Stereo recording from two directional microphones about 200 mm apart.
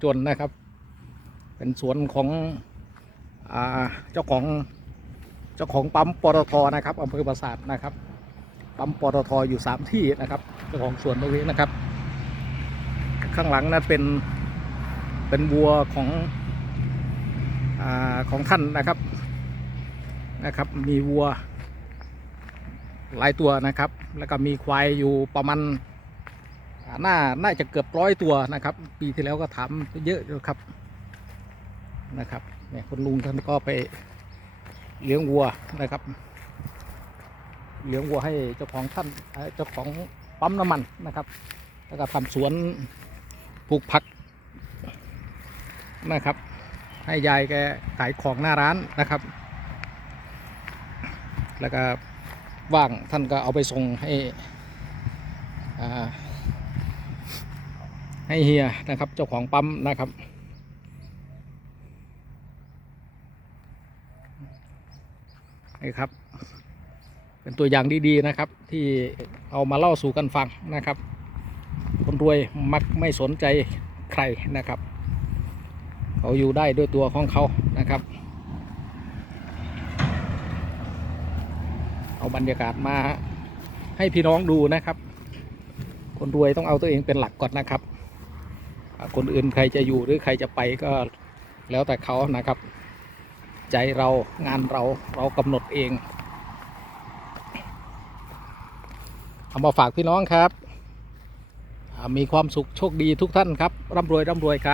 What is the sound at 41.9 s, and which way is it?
Speech, 25° right (ahead or behind).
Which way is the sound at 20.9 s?
10° right (ahead or behind).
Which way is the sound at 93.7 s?
10° right (ahead or behind).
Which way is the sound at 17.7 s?
10° right (ahead or behind).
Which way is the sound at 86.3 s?
10° right (ahead or behind).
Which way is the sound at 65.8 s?
10° right (ahead or behind).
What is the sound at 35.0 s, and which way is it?
Speech, 10° right (ahead or behind).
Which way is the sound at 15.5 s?
10° right (ahead or behind).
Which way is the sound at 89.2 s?
10° right (ahead or behind).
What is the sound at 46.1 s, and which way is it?
Speech, 10° right (ahead or behind).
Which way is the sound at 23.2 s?
15° right (ahead or behind).